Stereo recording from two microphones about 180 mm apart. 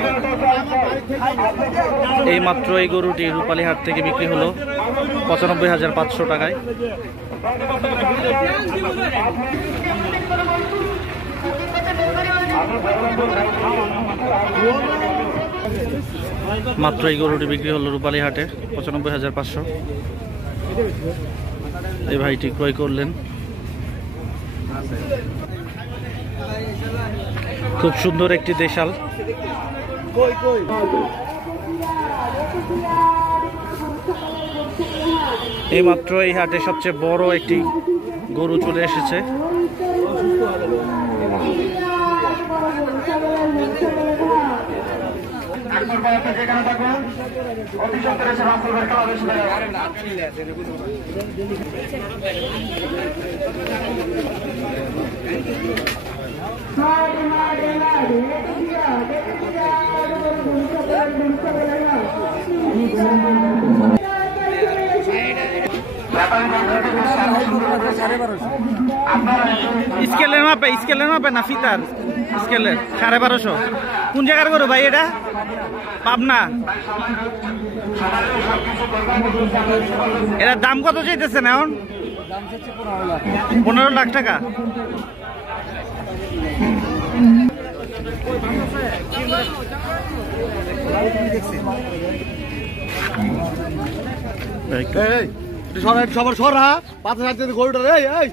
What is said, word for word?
এই মাত্র এই গরুটি রূপালী হাট থেকে বিক্রি হলো পঁচানব্বই হাজার পাঁচশো টাকায়। মাত্র এই গরুটি বিক্রি হলো রূপালী হাটে পঁচানব্বই হাজার পাঁচশো। এই ভাইটি ক্রয় করলেন। খুব সুন্দর একটি দেশাল। এই মাত্র এই হাটে সবচেয়ে বড় একটি গরু চলে এসেছে। স্কেলের মাপে স্কেলের মাপে না ফিতার স্কেলের সাড়ে বারোশো। কোন জায়গার গরু ভাই এটা? পাবনা। এটার দাম কত চাইতেছেন এখন? পনেরো লাখ টাকা। সবার সর হ্যাঁ পাঁচ হাজার গরুটা।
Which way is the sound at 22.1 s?
Centre (ahead or behind).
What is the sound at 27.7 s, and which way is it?
Speech, centre (ahead or behind).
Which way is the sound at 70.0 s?
10° left (ahead or behind).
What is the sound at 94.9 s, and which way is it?
A man's voice, 30° left (ahead or behind).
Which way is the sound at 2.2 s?
Centre (ahead or behind).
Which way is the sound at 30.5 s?
45° right (ahead or behind).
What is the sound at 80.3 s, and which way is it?
Speech, 10° left (ahead or behind).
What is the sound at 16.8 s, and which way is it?
A man's voice, centre (ahead or behind).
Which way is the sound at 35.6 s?
5° right (ahead or behind).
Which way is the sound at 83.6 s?
5° left (ahead or behind).